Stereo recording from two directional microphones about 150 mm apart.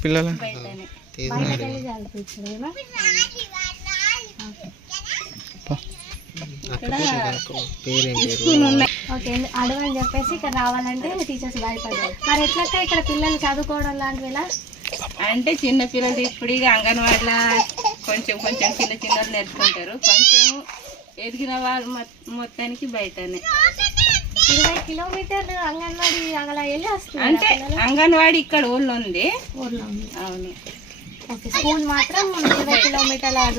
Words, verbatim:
పిల్లలు ఓకే అడవని చెప్పేసి ఇక్కడ రావాలంటే టీచర్స్ భయపడ్డారు. మరి ఎట్లా ఇక్కడ పిల్లలు చదువుకోవడం లాంటివి ఎలా అంటే చిన్న పిల్లలు ఇప్పుడు ఇక అంగన్వాడీలో కొంచెం కొంచెం చిన్న చిన్నలు నేర్చుకుంటారు. కొంచెం ఎదిగిన వాళ్ళు మొత్తానికి బయటనే ఇరవై కిలోమీటర్లు అంగన్వాడీ అలా వెళ్ళి వస్తుంది అంటే అంగన్వాడీ ఇక్కడ ఊళ్ళో ఉంది. ఊళ్ళో ఉంది అవును. ఓకే స్కూల్ మాత్రం ఇరవై కిలోమీటర్ల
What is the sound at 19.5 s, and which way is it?
A child's voice, 60° left (ahead or behind).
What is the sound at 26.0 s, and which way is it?
A child's voice, 25° left (ahead or behind).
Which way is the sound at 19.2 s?
40° left (ahead or behind).